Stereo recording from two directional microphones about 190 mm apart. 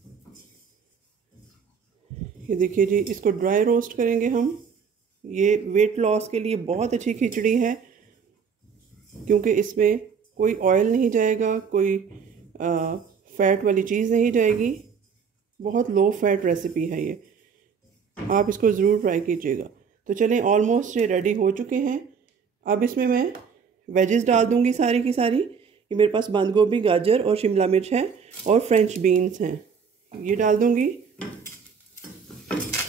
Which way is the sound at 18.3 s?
45° right (ahead or behind).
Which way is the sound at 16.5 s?
45° right (ahead or behind).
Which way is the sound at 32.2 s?
5° left (ahead or behind).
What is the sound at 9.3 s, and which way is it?
Speech, 45° right (ahead or behind).